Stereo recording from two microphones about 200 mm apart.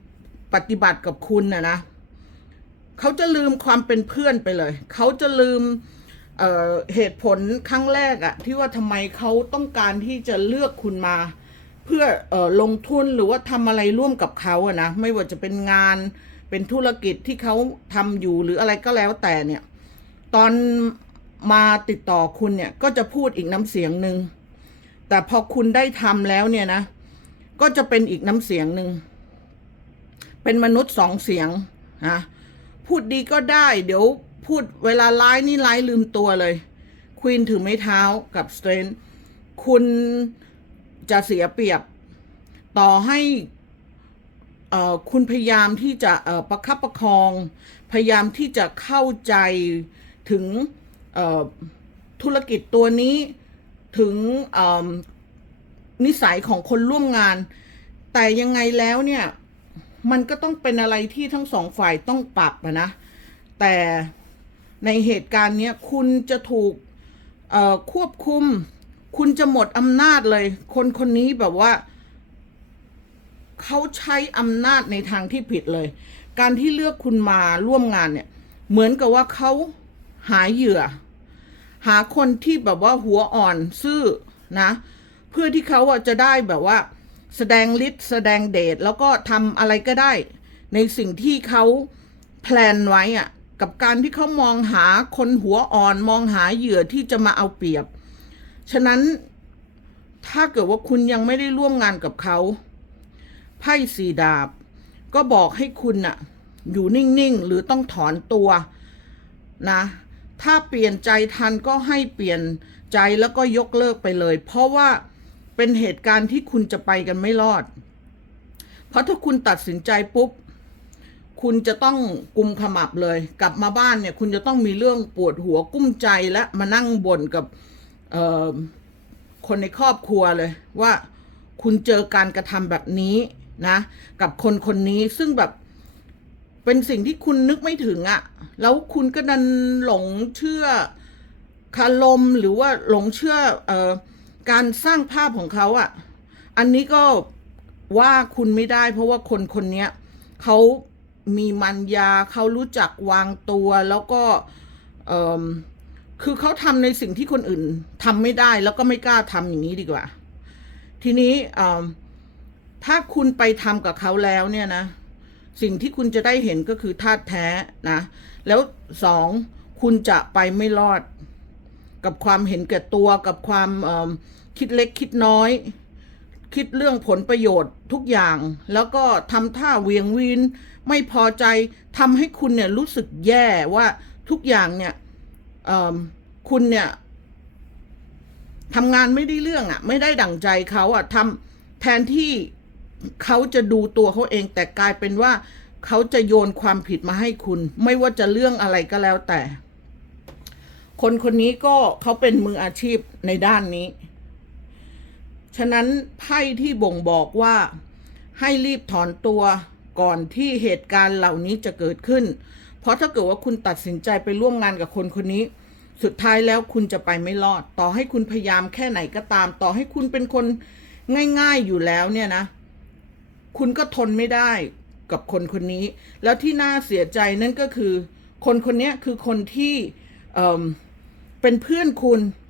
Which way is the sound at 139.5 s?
55° left (ahead or behind).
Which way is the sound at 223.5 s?
50° left (ahead or behind).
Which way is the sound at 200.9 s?
45° left (ahead or behind).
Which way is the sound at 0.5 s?
55° left (ahead or behind).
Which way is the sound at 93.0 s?
50° left (ahead or behind).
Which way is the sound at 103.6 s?
50° left (ahead or behind).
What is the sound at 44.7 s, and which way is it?
A woman's voice, 50° left (ahead or behind).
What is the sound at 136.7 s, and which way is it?
Speech, 50° left (ahead or behind).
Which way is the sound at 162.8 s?
50° left (ahead or behind).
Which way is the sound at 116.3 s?
50° left (ahead or behind).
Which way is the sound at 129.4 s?
55° left (ahead or behind).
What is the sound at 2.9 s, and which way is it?
Speech, 55° left (ahead or behind).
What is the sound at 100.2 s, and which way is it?
A woman's voice, 50° left (ahead or behind).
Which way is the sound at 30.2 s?
45° left (ahead or behind).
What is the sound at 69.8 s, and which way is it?
A woman's voice, 50° left (ahead or behind).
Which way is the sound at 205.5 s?
45° left (ahead or behind).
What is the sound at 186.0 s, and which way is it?
Speech, 55° left (ahead or behind).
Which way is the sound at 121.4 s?
55° left (ahead or behind).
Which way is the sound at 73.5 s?
50° left (ahead or behind).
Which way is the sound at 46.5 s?
45° left (ahead or behind).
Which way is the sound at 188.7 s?
50° left (ahead or behind).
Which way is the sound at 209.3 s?
45° left (ahead or behind).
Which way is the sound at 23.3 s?
45° left (ahead or behind).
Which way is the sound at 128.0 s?
55° left (ahead or behind).